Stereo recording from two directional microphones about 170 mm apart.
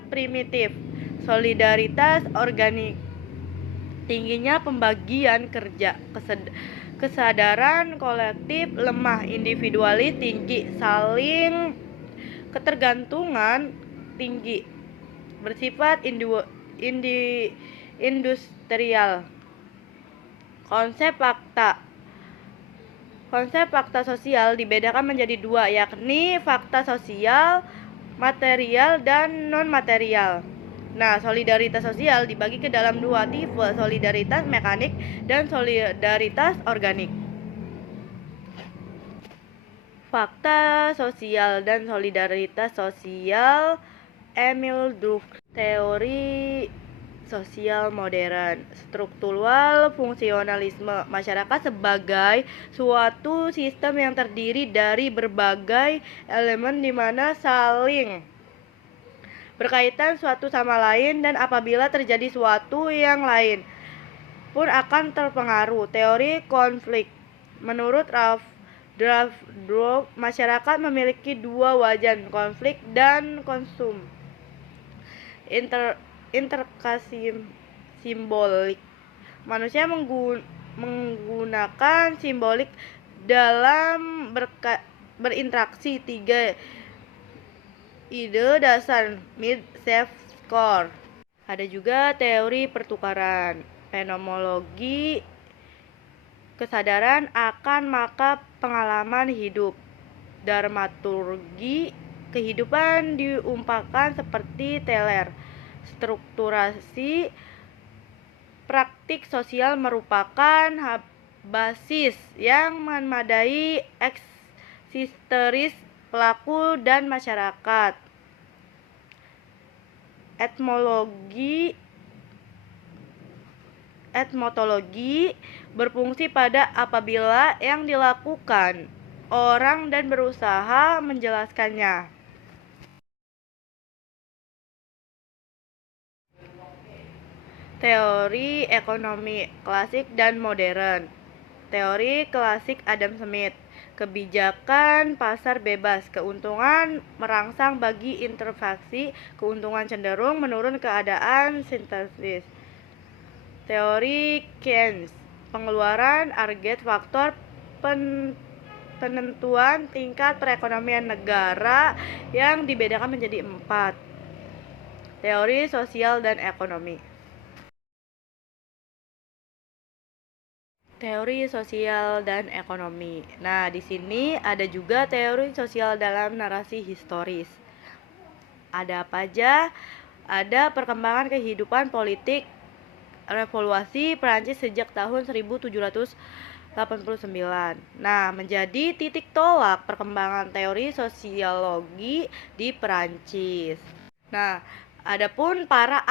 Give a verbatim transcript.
primitif, solidaritas organik, tingginya pembagian kerja, kesed- kesadaran kolektif lemah, individualis tinggi, saling ketergantungan tinggi, bersifat indu- indi- industrial. Konsep fakta Konsep fakta sosial dibedakan menjadi dua, yakni fakta sosial material dan non-material. Nah, solidaritas sosial dibagi ke dalam dua tipe, solidaritas mekanik dan solidaritas organik. Fakta sosial dan solidaritas sosial. Emil Durkheim, teori sosial modern, struktural fungsionalisme, masyarakat sebagai suatu sistem yang terdiri dari berbagai elemen di mana saling berkaitan suatu sama lain, dan apabila terjadi suatu yang lain pun akan terpengaruh. Teori konflik. Menurut Ralph Drove, masyarakat memiliki dua wajan, konflik dan konsum. Inter Interkasi simbolik. Manusia menggun, menggunakan simbolik dalam berka, berinteraksi. Tiga ide dasar mid safe score. Ada juga teori pertukaran, fenomenologi, kesadaran akan maka pengalaman hidup, dramaturgi, kehidupan diumpamakan seperti teler. Strukturasi praktik sosial merupakan basis yang memadai eksisteris pelaku dan masyarakat. Etmologi etmologi berfungsi pada apabila yang dilakukan orang dan berusaha menjelaskannya. Teori ekonomi klasik dan modern. Teori klasik Adam Smith, kebijakan pasar bebas, keuntungan merangsang bagi intervensi, keuntungan cenderung menurun keadaan sintesis. Teori Keynes, pengeluaran target faktor pen, penentuan tingkat perekonomian negara yang dibedakan menjadi empat. Teori sosial dan ekonomi. Teori sosial dan ekonomi. Nah, di sini ada juga teori sosial dalam narasi historis. Ada apa aja? Ada perkembangan kehidupan politik revolusi Prancis sejak tahun seribu tujuh ratus delapan puluh sembilan. Nah, menjadi titik tolak perkembangan teori sosiologi di Prancis. Nah, adapun para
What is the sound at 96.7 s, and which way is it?
A woman's voice, 5° left (ahead or behind).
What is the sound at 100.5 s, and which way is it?
A woman's voice, 5° left (ahead or behind).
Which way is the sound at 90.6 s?
5° left (ahead or behind).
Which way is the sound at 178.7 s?
5° left (ahead or behind).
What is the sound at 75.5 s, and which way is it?
Speech, centre (ahead or behind).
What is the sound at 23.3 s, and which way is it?
A woman's voice, centre (ahead or behind).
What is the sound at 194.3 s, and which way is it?
Speech, 5° left (ahead or behind).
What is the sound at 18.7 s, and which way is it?
A woman's voice, centre (ahead or behind).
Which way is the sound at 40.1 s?
Centre (ahead or behind).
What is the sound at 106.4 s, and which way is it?
A woman's voice, 5° left (ahead or behind).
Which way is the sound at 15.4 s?
Centre (ahead or behind).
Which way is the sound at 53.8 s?
Centre (ahead or behind).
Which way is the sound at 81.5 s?
Centre (ahead or behind).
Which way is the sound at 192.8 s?
5° left (ahead or behind).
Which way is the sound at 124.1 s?
10° left (ahead or behind).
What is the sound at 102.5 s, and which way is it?
A woman's voice, 5° left (ahead or behind).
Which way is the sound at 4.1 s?
5° right (ahead or behind).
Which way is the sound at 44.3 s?
Centre (ahead or behind).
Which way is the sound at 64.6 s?
5° left (ahead or behind).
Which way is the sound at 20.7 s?
Centre (ahead or behind).